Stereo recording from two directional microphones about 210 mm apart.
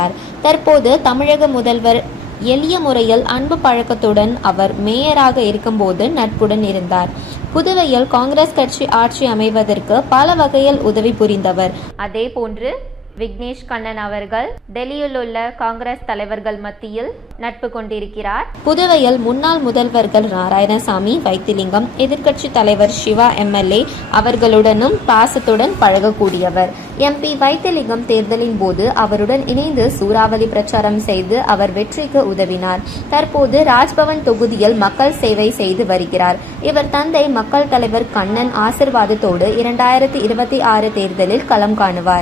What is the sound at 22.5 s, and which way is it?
A woman's voice, 25° left (ahead or behind).